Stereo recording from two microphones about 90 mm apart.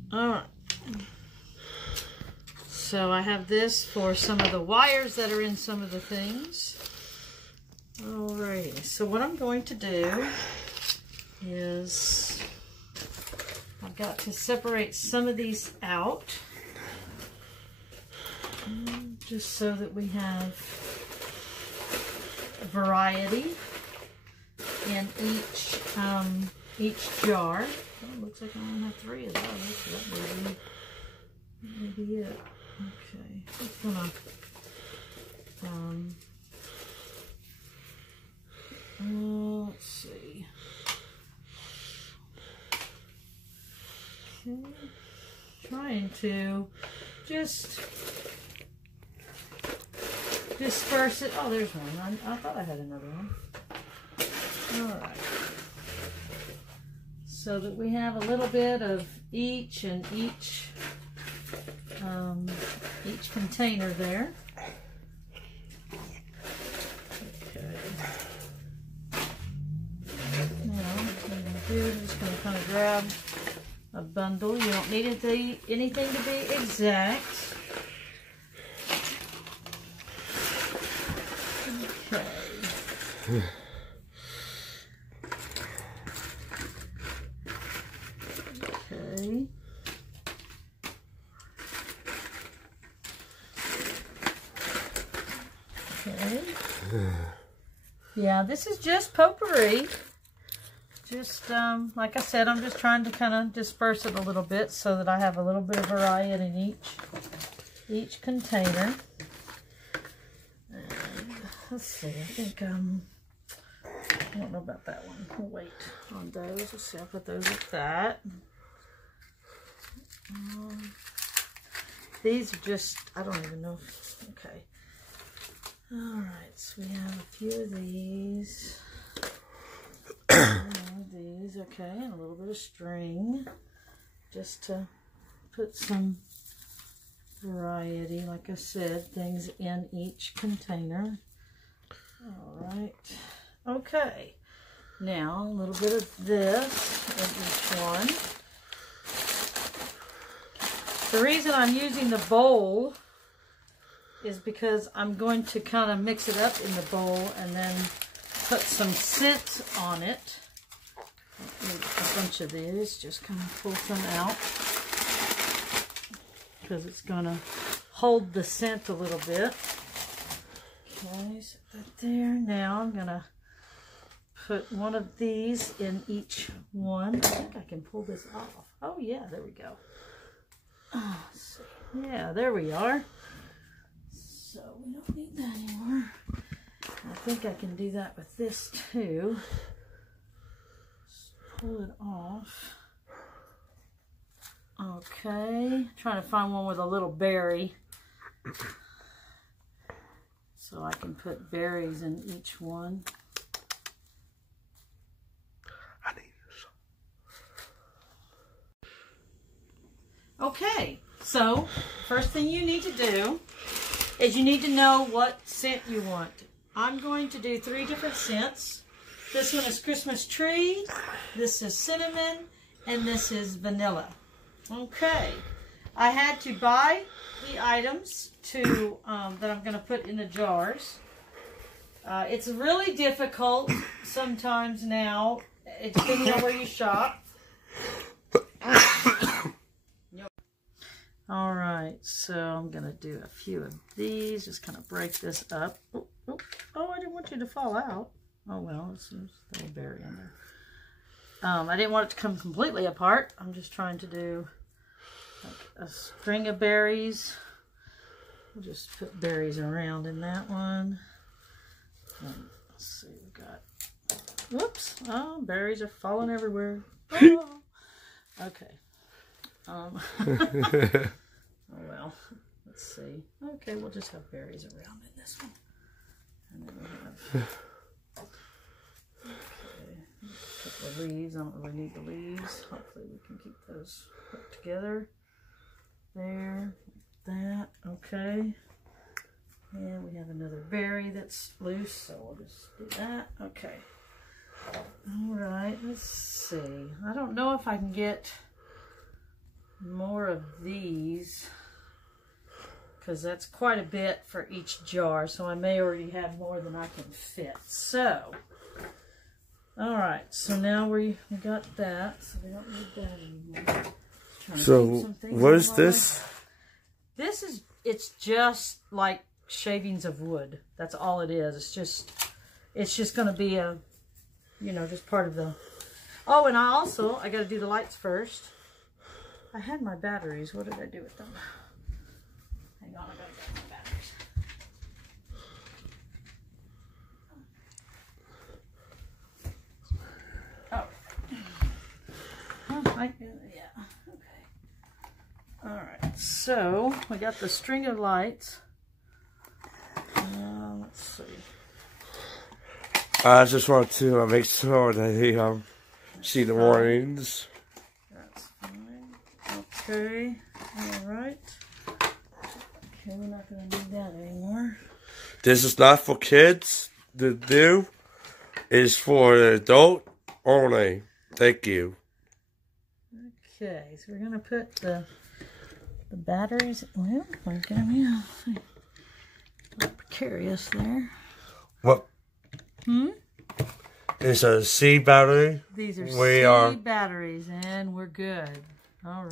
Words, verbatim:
Alright. So I have this for some of the wires that are in some of the things. Alrighty. So what I'm going to do is I've got to separate some of these out. Just so that we have variety in each um, each jar. Oh, looks like I only have three of those. That may be, that may be it. Okay, just gonna um, uh, let's see. Okay, trying to just disperse it. Oh, there's one. I, I thought I had another one. All right. So that we have a little bit of each and each um, each container there. Okay. Now, what I'm going to do is just going to kind of grab a bundle. You don't need it to, anything to be exact. Okay. Okay. Okay. Yeah, this is just potpourri. Just, um, like I said, I'm just trying to kind of disperse it a little bit so that I have a little bit of variety in each, each container. And let's see, I think, um, I don't know about that one. We'll wait on those. Let's see, I'll put those at that. Um, these are just, I don't even know. Okay. Alright, so we have a few of these. These, okay, and a little bit of string. Just to put some variety, like I said, things in each container. Alright. Okay, now a little bit of this in each one. The reason I'm using the bowl is because I'm going to kind of mix it up in the bowl and then put some scent on it. A bunch of these, just kind of pull some out because it's going to hold the scent a little bit. Okay, set that there. Now I'm going to put one of these in each one. I think I can pull this off. Oh yeah, there we go. Oh, so, yeah, there we are. So we don't need that anymore. I think I can do that with this too. Just pull it off. Okay, trying to find one with a little berry. So I can put berries in each one. I need this. Okay, so first thing you need to do is you need to know what scent you want. I'm going to do three different scents. This one is Christmas tree, this is cinnamon, and this is vanilla. Okay, I had to buy the items to um, that I'm going to put in the jars. Uh, it's really difficult sometimes now, depending on where you shop. All right, so I'm going to do a few of these, just kind of break this up. Oh, oh, oh, I didn't want you to fall out. Oh, well, there's a little berry in there. Um, I didn't want it to come completely apart. I'm just trying to do like a string of berries. We'll just put berries around in that one. And let's see, we've got, whoops, oh, berries are falling everywhere. Oh. Okay. Um, oh, well, let's see. Okay, we'll just have berries around in this one. And then we have, okay, a couple of leaves. I don't really need the leaves. Hopefully we can keep those put together. There, like that, okay. And we have another berry that's loose, so we'll just do that. Okay. All right, let's see. I don't know if I can get more of these because that's quite a bit for each jar, so I may already have more than I can fit. So, all right, so now we got that, so we don't need that anymore. So, what is this? This is, it's just like shavings of wood. That's all it is. It's just, it's just going to be a, you know, just part of the, oh, and I also, I got to do the lights first. I had my batteries. What did I do with them? Hang on, I got to get my batteries. Oh. Oh, I, yeah, okay. All right, so we got the string of lights. Uh, let's see. I just want to uh, make sure that he um see the warnings. That's fine. Okay. All right. Okay, we're not gonna need that anymore. This is not for kids to do. It's for an adult only. Thank you. Okay, so we're gonna put the the batteries. Well, we're gonna be a little precarious there. What? Hmm? It's a C battery. These are we C are... batteries, and we're good. All right.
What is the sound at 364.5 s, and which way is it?
Speech, centre (ahead or behind).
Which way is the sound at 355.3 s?
15° left (ahead or behind).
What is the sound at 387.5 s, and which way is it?
Speech, centre (ahead or behind).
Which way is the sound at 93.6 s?
5° left (ahead or behind).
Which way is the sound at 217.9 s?
15° left (ahead or behind).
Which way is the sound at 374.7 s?
5° left (ahead or behind).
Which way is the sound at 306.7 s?
60° right (ahead or behind).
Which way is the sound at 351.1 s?
5° left (ahead or behind).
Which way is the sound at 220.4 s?
25° left (ahead or behind).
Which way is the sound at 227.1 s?
5° left (ahead or behind).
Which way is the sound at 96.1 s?
5° left (ahead or behind).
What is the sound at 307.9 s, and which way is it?
Speech, 10° right (ahead or behind).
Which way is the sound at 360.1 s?
10° right (ahead or behind).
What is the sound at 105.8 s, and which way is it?
Speech, 10° left (ahead or behind).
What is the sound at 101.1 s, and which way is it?
Speech, 15° right (ahead or behind).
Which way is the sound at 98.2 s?
50° right (ahead or behind).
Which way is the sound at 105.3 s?
10° right (ahead or behind).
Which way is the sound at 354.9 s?
25° left (ahead or behind).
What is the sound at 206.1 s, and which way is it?
Whispering, 10° left (ahead or behind).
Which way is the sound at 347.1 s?
5° left (ahead or behind).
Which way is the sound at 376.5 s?
10° left (ahead or behind).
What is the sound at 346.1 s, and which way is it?
Speech, 25° left (ahead or behind).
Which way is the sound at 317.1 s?
Centre (ahead or behind).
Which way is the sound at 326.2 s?
5° left (ahead or behind).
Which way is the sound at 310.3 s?
5° left (ahead or behind).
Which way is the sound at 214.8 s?
15° left (ahead or behind).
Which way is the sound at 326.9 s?
30° left (ahead or behind).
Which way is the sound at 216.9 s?
20° left (ahead or behind).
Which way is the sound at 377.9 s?
15° right (ahead or behind).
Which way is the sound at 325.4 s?
5° right (ahead or behind).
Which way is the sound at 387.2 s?
15° right (ahead or behind).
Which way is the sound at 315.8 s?
25° right (ahead or behind).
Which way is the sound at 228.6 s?
5° left (ahead or behind).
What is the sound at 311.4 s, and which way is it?
Speech, 5° right (ahead or behind).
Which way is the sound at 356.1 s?
Centre (ahead or behind).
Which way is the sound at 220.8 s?
5° left (ahead or behind).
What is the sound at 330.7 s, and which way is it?
Speech, 10° right (ahead or behind).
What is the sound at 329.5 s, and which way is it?
Speech, 5° left (ahead or behind).